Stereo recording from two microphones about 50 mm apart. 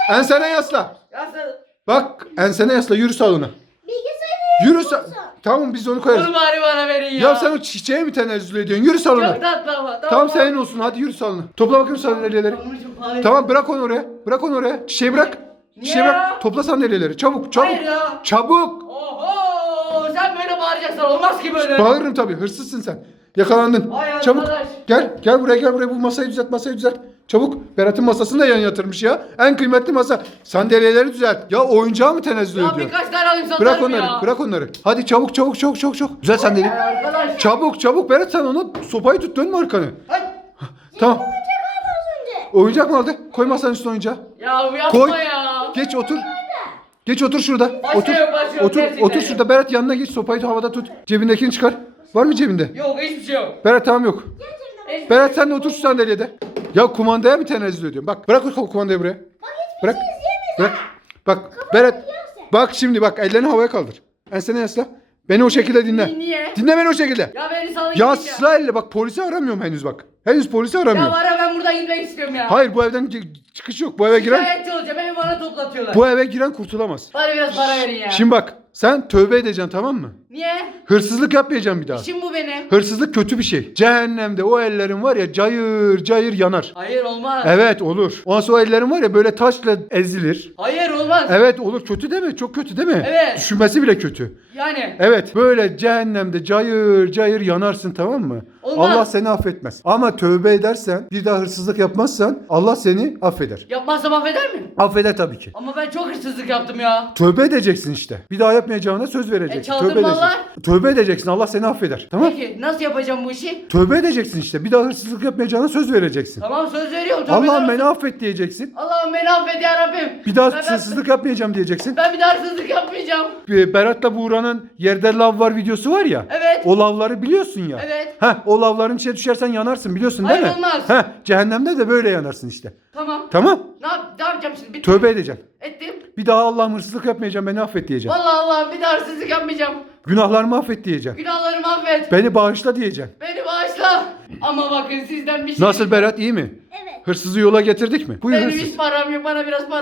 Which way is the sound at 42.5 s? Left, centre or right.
Right.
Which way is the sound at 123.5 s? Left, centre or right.
Right.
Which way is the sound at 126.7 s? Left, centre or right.
Right.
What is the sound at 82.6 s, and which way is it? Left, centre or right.
A man's voice, right.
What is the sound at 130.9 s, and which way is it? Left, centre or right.
Speech, right.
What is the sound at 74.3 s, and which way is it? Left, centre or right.
A man's voice, left.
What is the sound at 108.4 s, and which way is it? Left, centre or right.
Speech, right.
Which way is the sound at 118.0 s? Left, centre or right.
Right.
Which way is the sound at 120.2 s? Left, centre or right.
Right.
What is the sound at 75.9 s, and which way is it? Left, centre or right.
A man's voice, centre.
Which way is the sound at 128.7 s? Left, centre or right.
Right.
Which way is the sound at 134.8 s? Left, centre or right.
Right.